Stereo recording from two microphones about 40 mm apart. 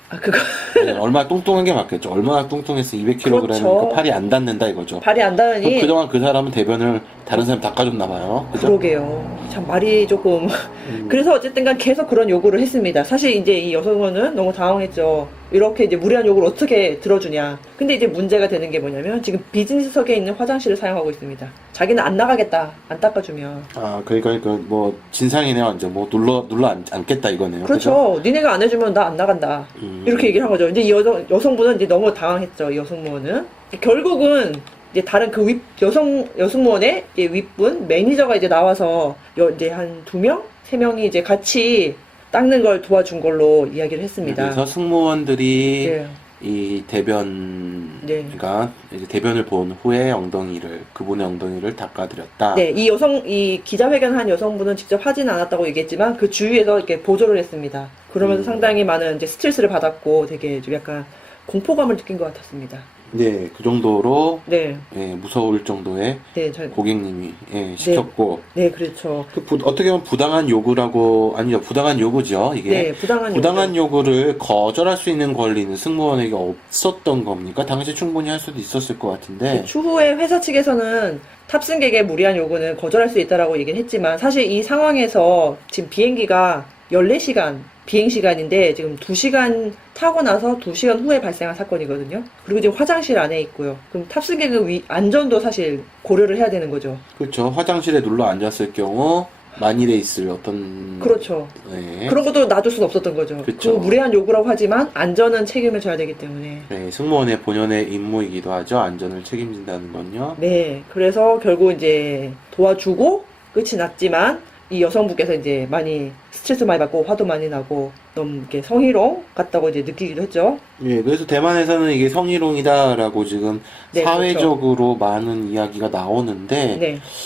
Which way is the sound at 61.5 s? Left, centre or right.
Left.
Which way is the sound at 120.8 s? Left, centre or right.
Right.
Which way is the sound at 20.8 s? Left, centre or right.
Centre.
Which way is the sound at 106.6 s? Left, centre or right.
Right.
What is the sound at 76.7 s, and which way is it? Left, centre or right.
Speech, right.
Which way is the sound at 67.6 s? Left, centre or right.
Right.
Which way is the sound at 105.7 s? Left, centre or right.
Centre.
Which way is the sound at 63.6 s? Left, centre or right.
Right.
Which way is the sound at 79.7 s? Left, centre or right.
Left.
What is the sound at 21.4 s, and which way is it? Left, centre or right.
Speech, left.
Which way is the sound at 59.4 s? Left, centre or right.
Left.